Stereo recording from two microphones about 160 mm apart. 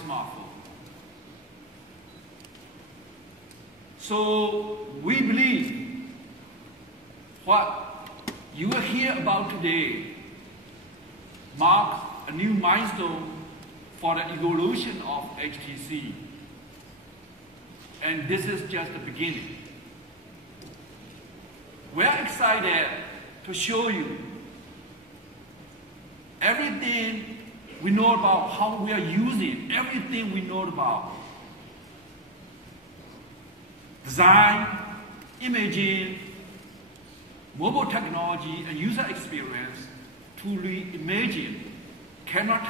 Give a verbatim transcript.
smartphone. So we believe what you will hear about today marks a new milestone for the evolution of H T C. And this is just the beginning. We are excited to show you everything we know about how we are using, everything we know about design, imaging, mobile technology, and user experience to reimagine camera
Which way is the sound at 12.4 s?
45° right (ahead or behind).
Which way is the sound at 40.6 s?
45° right (ahead or behind).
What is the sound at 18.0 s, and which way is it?
A man's voice, 45° right (ahead or behind).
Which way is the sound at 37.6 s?
45° right (ahead or behind).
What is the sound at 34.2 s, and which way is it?
A man's voice, 50° right (ahead or behind).